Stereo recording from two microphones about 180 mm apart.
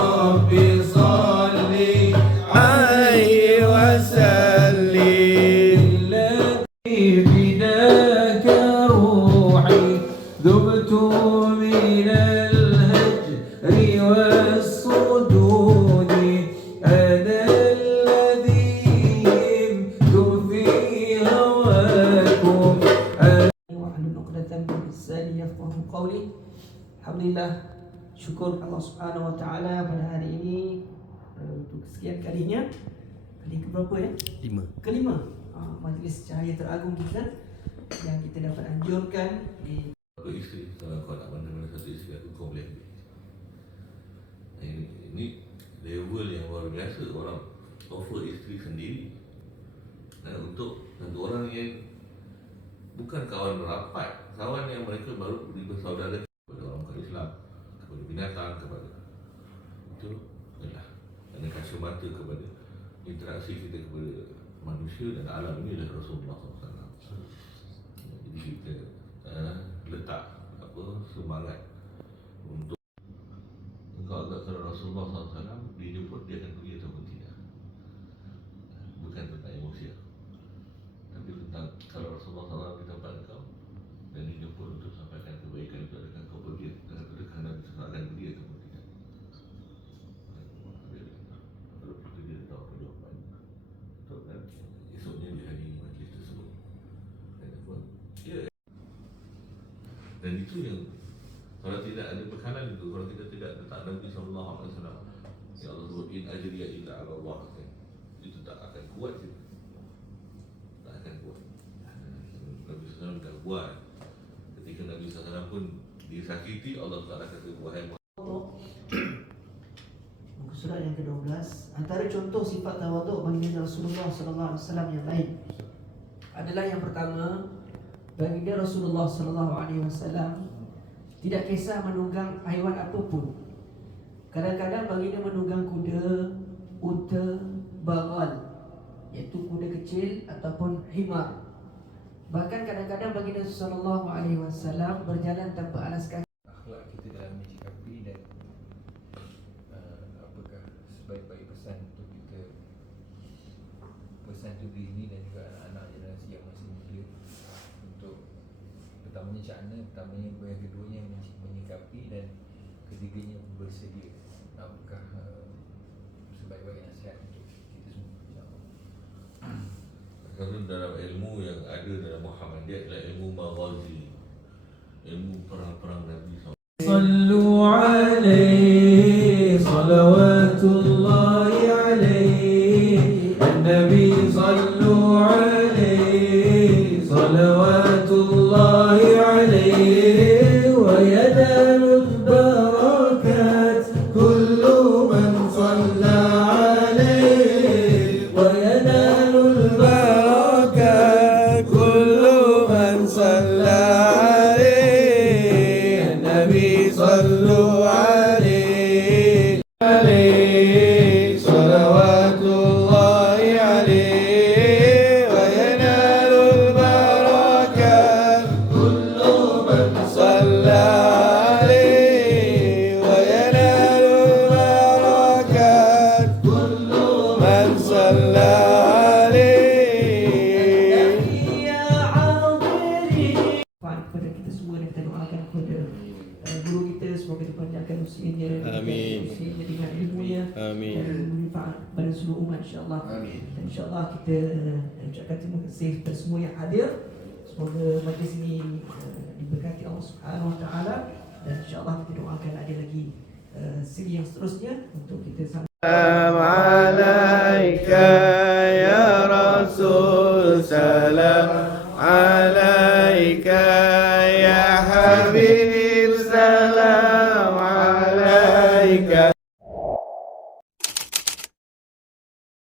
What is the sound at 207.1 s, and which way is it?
Mantra, 40° left (ahead or behind).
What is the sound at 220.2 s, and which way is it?
Music, 35° left (ahead or behind).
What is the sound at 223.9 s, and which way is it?
Music, 45° left (ahead or behind).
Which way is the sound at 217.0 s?
35° left (ahead or behind).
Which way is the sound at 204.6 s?
40° left (ahead or behind).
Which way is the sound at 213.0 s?
40° left (ahead or behind).